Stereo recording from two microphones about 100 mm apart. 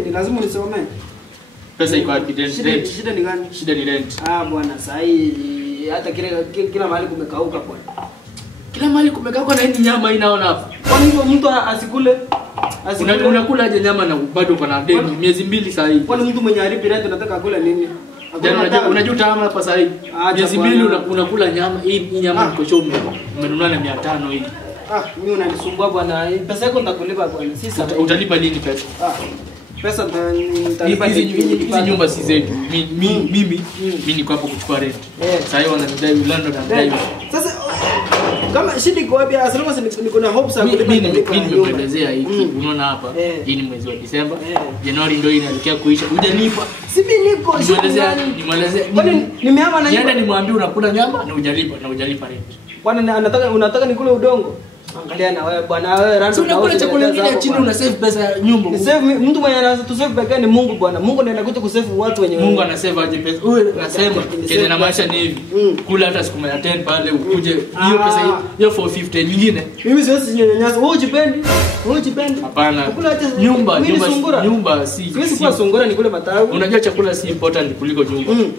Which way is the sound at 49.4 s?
5° right (ahead or behind).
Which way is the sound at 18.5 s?
15° right (ahead or behind).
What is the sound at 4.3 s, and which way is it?
Speech, 25° right (ahead or behind).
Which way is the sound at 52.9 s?
10° right (ahead or behind).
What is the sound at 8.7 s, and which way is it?
Speech, 15° right (ahead or behind).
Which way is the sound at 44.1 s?
20° right (ahead or behind).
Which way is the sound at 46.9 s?
20° right (ahead or behind).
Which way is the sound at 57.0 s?
25° right (ahead or behind).